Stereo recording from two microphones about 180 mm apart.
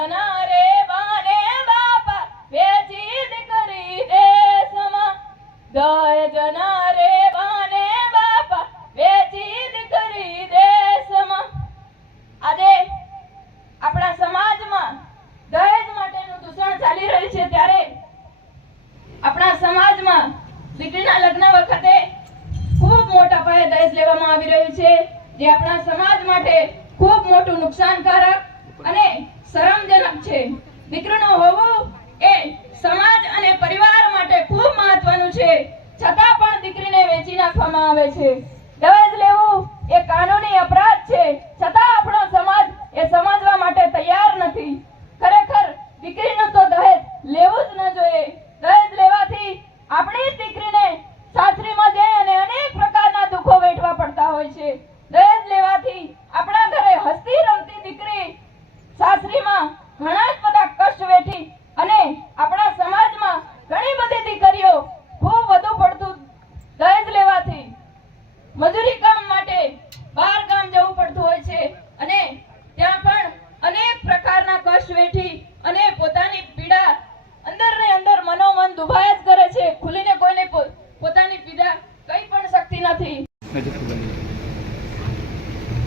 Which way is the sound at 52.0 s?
10° right (ahead or behind).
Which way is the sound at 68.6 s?
25° left (ahead or behind).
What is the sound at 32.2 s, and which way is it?
Female singing, 55° left (ahead or behind).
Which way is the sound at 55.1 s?
Centre (ahead or behind).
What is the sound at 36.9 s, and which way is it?
Speech, 25° left (ahead or behind).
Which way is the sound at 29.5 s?
50° left (ahead or behind).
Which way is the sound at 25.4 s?
45° left (ahead or behind).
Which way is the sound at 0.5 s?
25° right (ahead or behind).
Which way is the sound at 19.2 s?
45° left (ahead or behind).